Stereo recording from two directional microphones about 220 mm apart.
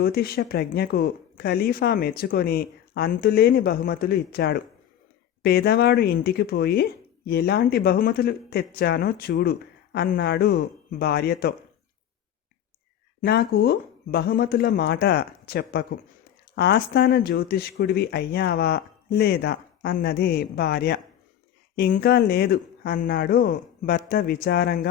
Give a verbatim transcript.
జ్యోతిష్య ప్రజ్ఞకు ఖలీఫా మెచ్చుకొని అంతులేని బహుమతులు ఇచ్చాడు. పేదవాడు ఇంటికి పోయి ఎలాంటి బహుమతులు తెచ్చానో చూడు అన్నాడు భార్యతో. నాకు బహుమతుల మాట చెప్పకు, ఆస్థాన జ్యోతిష్కుడివి అయ్యావా లేదా అన్నది భార్య. ఇంకా లేదు అన్నాడు భర్త విచారంగా.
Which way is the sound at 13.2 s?
45° left (ahead or behind).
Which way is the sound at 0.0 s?
45° left (ahead or behind).